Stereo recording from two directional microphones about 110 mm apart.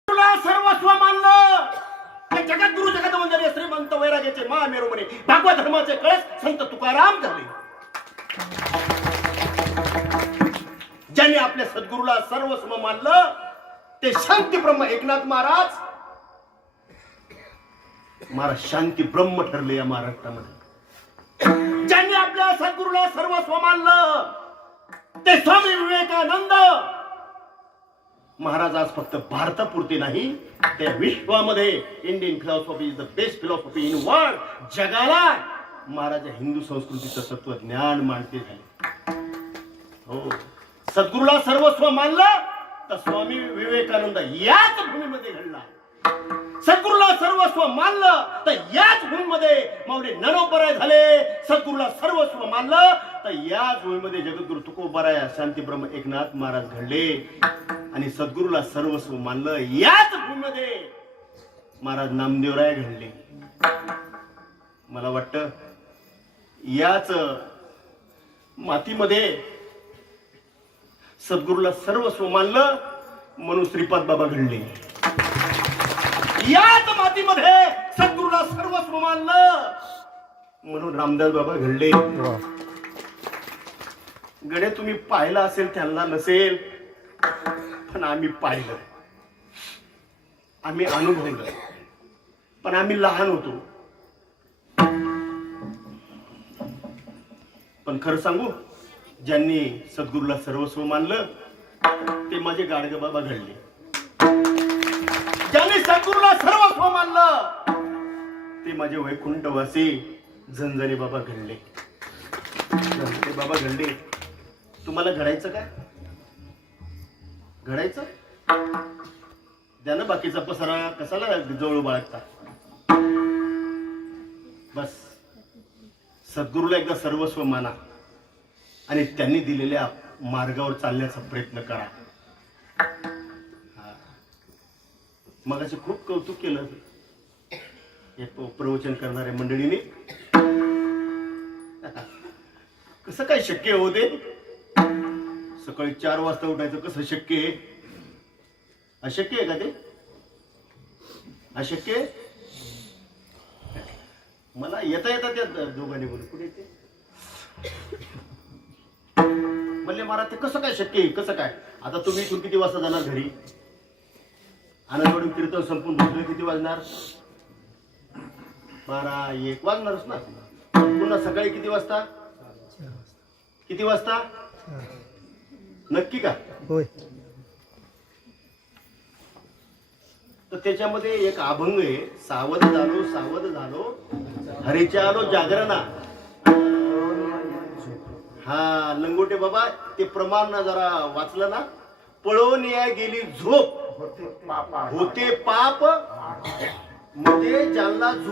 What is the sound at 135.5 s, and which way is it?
A man's voice, 5° left (ahead or behind).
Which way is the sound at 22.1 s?
10° right (ahead or behind).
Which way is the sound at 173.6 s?
5° right (ahead or behind).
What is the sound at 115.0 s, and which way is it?
A man's voice, centre (ahead or behind).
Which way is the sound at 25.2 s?
5° right (ahead or behind).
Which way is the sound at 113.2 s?
5° right (ahead or behind).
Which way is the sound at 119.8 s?
Centre (ahead or behind).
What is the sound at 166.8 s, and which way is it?
A man's voice, 60° right (ahead or behind).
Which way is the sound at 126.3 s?
5° left (ahead or behind).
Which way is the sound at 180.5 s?
10° left (ahead or behind).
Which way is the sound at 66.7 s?
Centre (ahead or behind).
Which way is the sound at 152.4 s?
60° right (ahead or behind).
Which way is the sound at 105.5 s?
Centre (ahead or behind).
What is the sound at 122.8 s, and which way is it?
Music, centre (ahead or behind).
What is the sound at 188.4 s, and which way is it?
A man's voice, 10° right (ahead or behind).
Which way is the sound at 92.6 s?
10° right (ahead or behind).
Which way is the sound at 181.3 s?
5° right (ahead or behind).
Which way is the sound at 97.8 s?
10° right (ahead or behind).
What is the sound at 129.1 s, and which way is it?
A man's voice, 5° left (ahead or behind).